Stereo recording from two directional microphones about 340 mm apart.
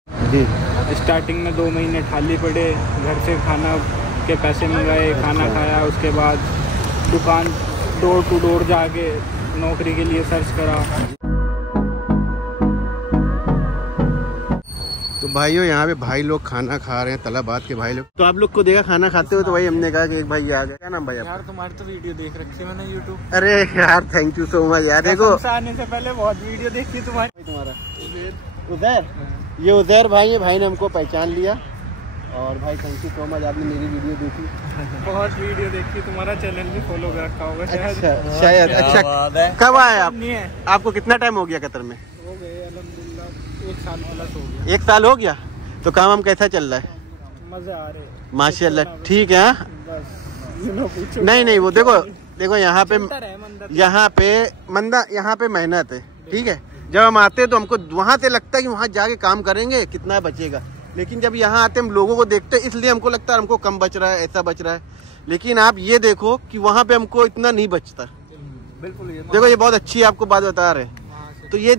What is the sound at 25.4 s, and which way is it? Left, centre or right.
Speech, centre.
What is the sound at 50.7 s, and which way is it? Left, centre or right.
Speech, centre.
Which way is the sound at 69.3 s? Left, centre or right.
Centre.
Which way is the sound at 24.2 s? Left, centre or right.
Centre.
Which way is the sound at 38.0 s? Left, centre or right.
Right.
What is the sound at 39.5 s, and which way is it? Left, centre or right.
Speech, centre.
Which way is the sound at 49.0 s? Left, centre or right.
Centre.